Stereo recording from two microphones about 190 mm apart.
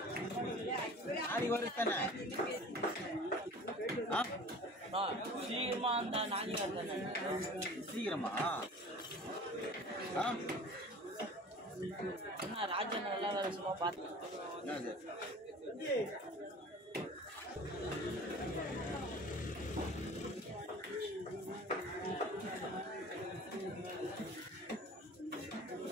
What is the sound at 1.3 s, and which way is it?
A man's voice, 10° left (ahead or behind).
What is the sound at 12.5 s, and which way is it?
Speech, 30° right (ahead or behind).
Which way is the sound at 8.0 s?
10° left (ahead or behind).